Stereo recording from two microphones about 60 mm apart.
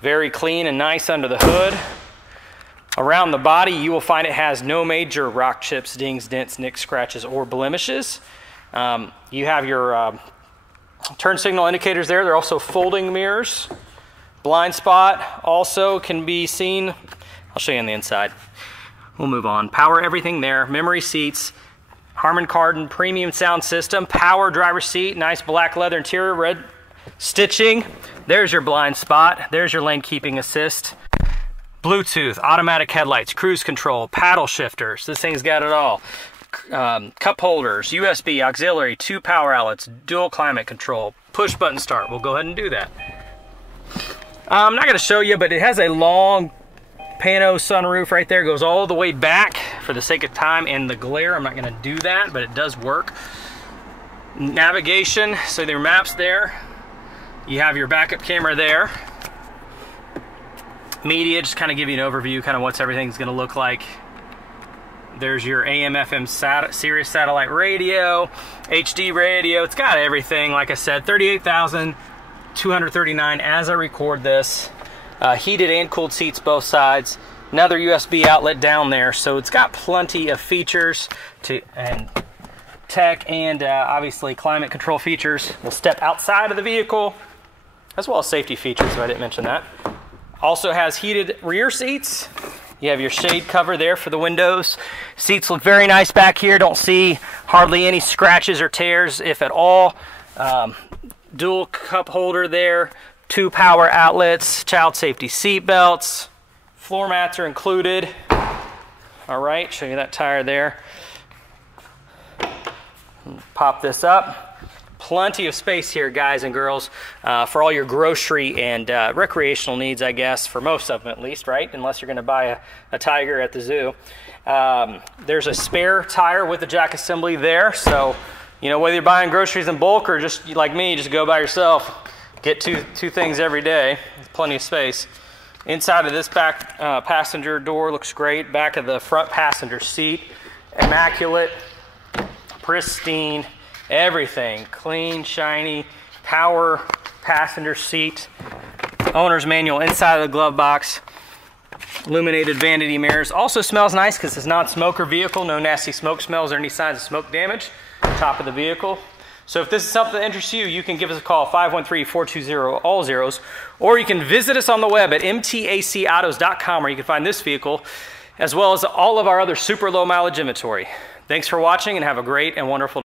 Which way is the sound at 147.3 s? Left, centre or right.
Left.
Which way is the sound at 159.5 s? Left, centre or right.
Centre.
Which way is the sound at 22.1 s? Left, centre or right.
Centre.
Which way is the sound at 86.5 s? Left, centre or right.
Centre.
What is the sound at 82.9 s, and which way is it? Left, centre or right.
Speech, right.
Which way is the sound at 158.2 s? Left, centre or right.
Centre.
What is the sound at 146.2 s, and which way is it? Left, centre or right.
Speech, left.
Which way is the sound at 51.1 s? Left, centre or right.
Centre.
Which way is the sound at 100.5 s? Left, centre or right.
Right.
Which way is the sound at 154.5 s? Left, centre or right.
Left.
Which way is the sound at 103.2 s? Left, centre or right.
Left.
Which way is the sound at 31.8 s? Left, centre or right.
Centre.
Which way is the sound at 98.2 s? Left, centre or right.
Centre.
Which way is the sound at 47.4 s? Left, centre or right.
Left.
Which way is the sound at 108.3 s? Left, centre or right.
Centre.